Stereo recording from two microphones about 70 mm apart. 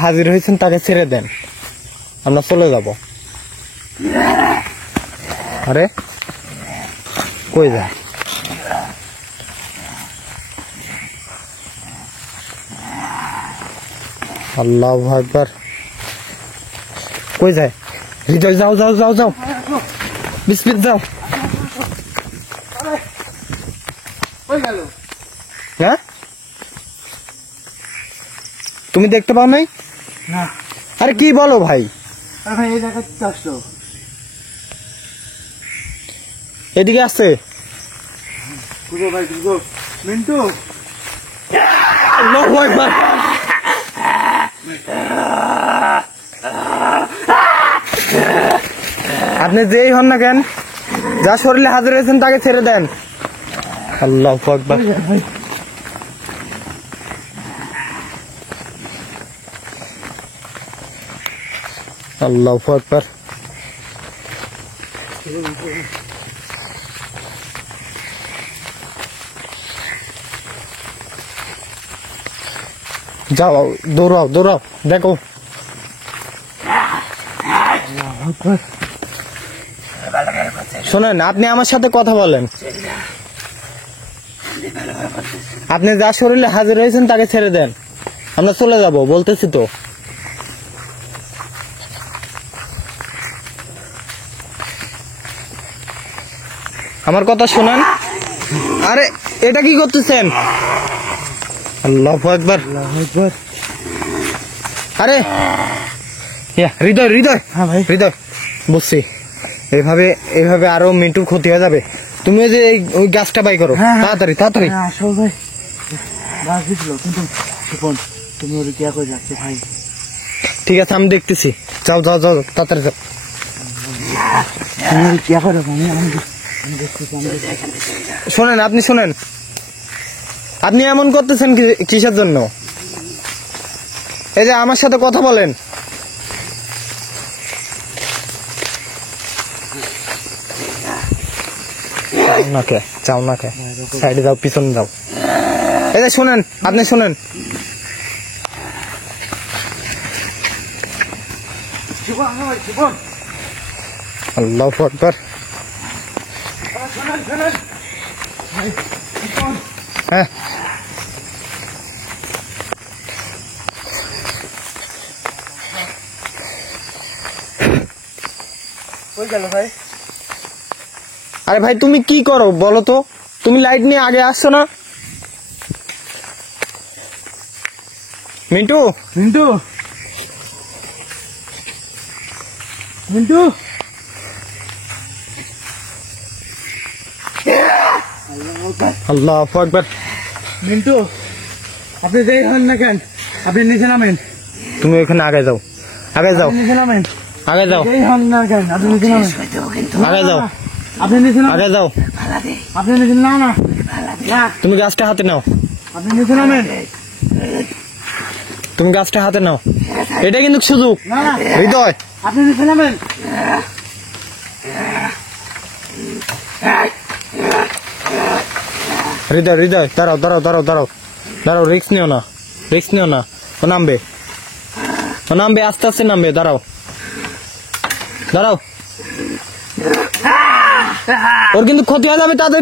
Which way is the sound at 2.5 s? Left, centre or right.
Left.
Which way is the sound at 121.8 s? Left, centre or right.
Left.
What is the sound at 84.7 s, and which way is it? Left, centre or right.
Wild animals, centre.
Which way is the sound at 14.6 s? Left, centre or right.
Left.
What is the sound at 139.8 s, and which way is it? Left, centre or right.
Insect, centre.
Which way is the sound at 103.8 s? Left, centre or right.
Centre.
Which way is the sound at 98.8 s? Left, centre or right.
Left.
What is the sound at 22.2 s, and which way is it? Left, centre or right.
Walk, left.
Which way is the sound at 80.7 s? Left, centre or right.
Left.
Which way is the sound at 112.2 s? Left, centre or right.
Left.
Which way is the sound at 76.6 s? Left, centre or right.
Centre.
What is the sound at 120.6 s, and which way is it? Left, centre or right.
Speech, left.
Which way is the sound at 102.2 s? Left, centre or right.
Left.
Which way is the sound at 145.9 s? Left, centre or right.
Left.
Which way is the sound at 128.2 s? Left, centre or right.
Left.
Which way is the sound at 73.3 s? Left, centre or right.
Left.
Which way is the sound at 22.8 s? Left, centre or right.
Left.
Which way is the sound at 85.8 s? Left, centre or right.
Left.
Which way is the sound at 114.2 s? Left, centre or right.
Left.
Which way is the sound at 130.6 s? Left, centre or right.
Left.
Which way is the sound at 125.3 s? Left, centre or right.
Left.